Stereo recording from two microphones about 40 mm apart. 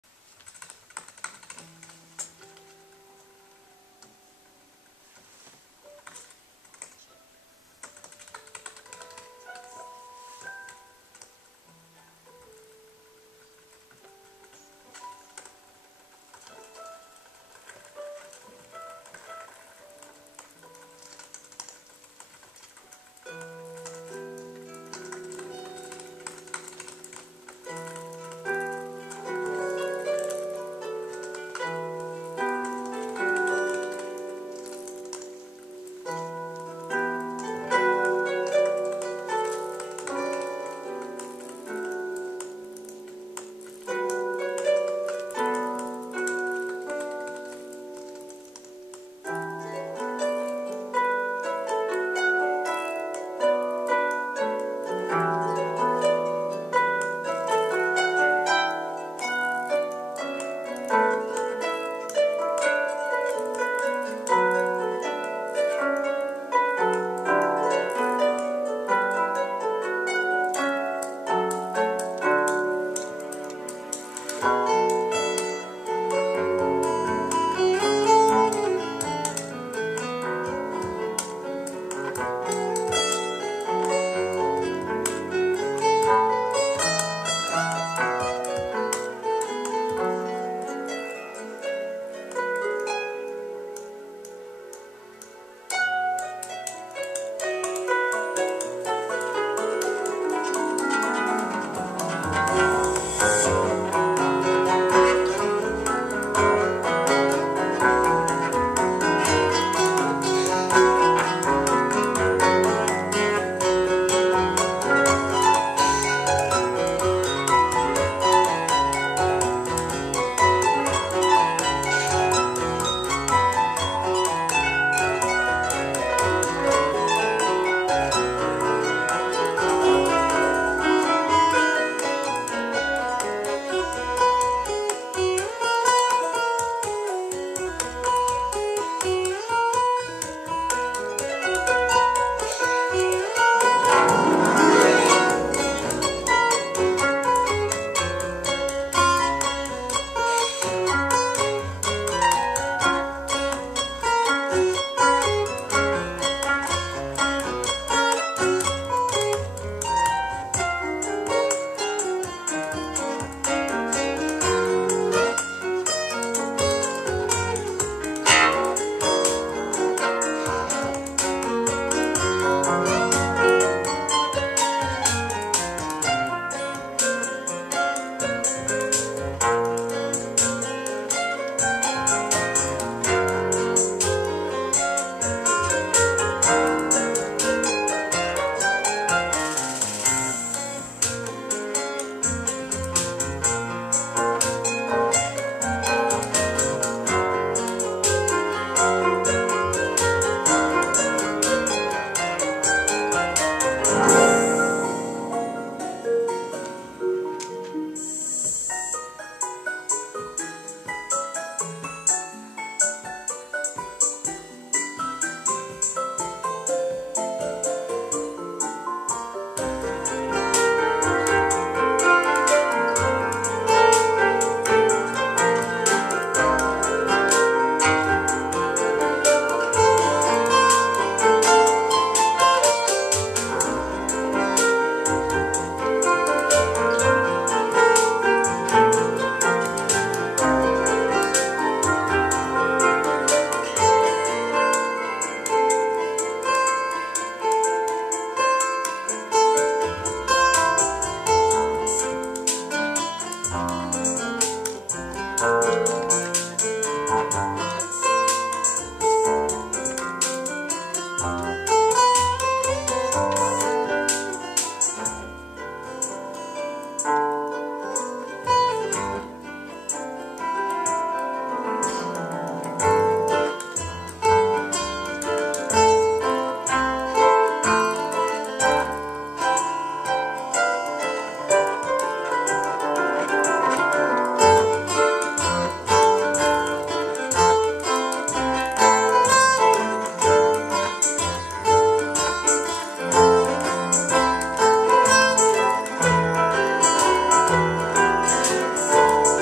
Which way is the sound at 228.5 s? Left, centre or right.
Centre.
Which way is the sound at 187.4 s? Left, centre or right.
Centre.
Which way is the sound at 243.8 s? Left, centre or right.
Centre.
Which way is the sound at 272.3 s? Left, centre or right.
Centre.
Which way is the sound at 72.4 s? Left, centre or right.
Centre.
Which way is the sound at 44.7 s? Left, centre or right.
Centre.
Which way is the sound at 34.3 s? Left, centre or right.
Right.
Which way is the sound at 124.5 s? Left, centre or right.
Centre.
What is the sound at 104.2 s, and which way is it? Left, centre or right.
Music, centre.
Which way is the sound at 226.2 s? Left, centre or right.
Centre.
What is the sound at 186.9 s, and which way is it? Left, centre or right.
Music, centre.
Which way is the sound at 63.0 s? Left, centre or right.
Centre.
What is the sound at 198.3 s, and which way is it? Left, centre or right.
Music, centre.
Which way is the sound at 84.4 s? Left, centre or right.
Centre.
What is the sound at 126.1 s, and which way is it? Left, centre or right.
Pizzicato, centre.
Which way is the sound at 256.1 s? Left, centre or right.
Centre.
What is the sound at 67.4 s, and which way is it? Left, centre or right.
Harp, centre.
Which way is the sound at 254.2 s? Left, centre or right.
Centre.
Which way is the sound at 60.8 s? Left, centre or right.
Centre.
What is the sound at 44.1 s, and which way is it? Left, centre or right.
Music, centre.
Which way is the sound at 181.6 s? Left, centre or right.
Centre.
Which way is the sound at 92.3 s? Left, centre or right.
Centre.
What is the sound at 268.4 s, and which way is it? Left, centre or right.
Music, centre.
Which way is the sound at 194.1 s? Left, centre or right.
Centre.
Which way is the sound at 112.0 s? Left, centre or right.
Centre.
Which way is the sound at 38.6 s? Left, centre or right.
Centre.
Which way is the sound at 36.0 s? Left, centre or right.
Centre.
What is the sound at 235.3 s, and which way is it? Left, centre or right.
Music, centre.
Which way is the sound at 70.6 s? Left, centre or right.
Centre.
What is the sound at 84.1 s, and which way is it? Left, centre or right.
Music, centre.